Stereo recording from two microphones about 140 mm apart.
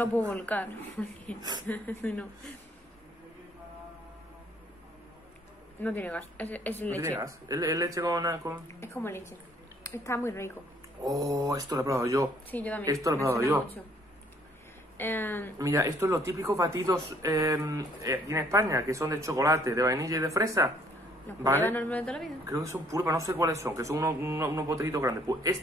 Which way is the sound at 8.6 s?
20° left (ahead or behind).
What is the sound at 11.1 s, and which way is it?
Speech, 25° right (ahead or behind).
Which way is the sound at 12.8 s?
25° right (ahead or behind).